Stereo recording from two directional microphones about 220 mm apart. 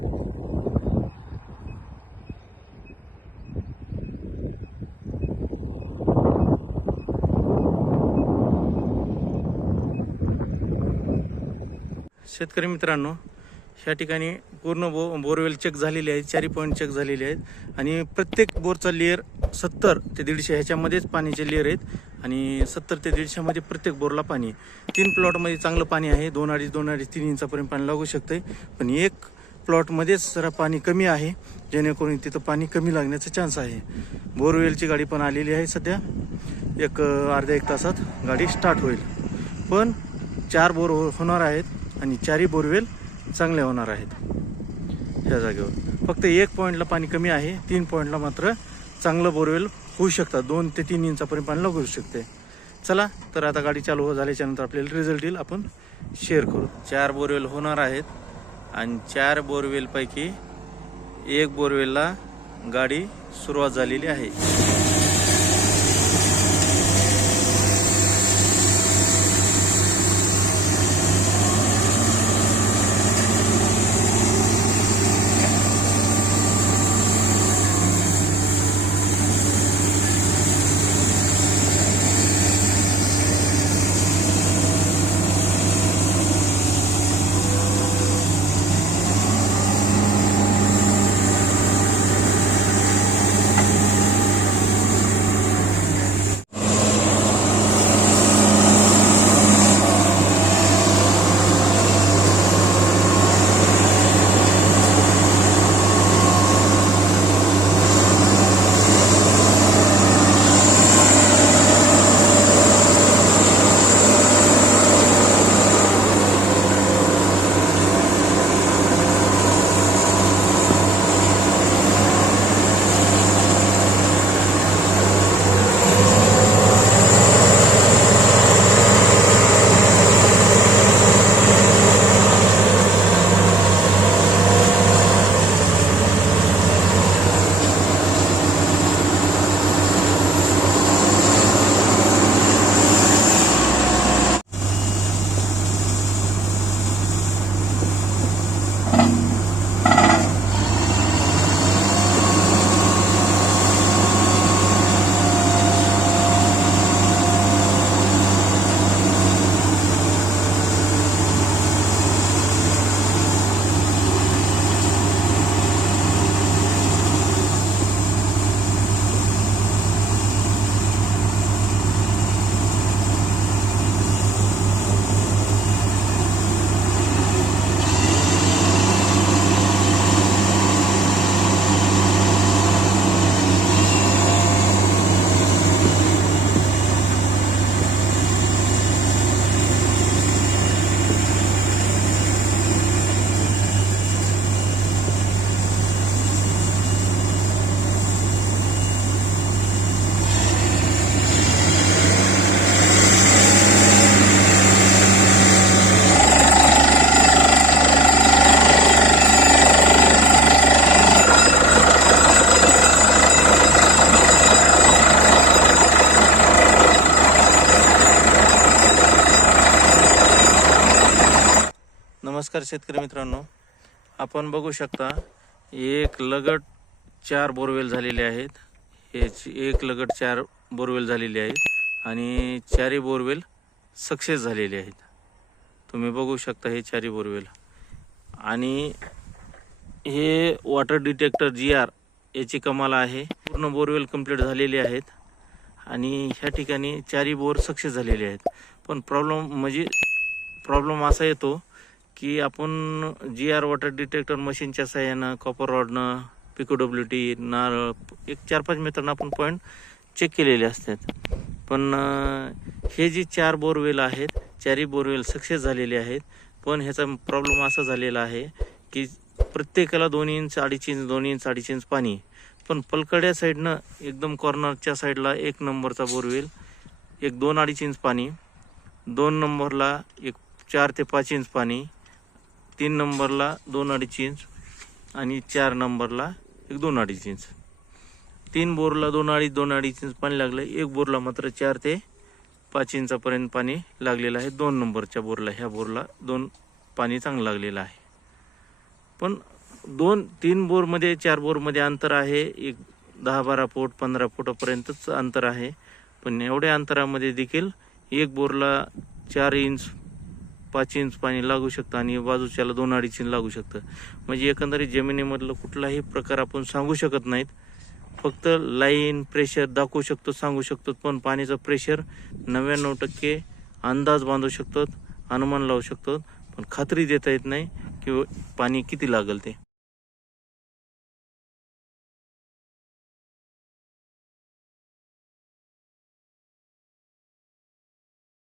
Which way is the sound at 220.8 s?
30° left (ahead or behind).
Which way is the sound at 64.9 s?
30° left (ahead or behind).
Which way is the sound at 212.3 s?
Centre (ahead or behind).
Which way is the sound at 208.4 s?
5° left (ahead or behind).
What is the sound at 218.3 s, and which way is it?
Vehicle, 10° left (ahead or behind).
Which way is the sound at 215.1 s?
25° left (ahead or behind).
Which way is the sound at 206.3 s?
10° left (ahead or behind).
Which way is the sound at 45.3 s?
5° left (ahead or behind).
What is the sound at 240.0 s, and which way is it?
Speech, centre (ahead or behind).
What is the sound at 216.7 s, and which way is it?
Vehicle, 10° left (ahead or behind).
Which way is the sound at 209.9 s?
10° left (ahead or behind).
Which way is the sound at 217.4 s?
30° left (ahead or behind).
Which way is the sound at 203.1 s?
55° left (ahead or behind).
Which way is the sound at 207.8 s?
20° left (ahead or behind).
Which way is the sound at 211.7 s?
25° left (ahead or behind).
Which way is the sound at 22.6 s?
Centre (ahead or behind).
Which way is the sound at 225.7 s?
5° left (ahead or behind).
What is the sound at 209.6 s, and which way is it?
Vehicle, 20° left (ahead or behind).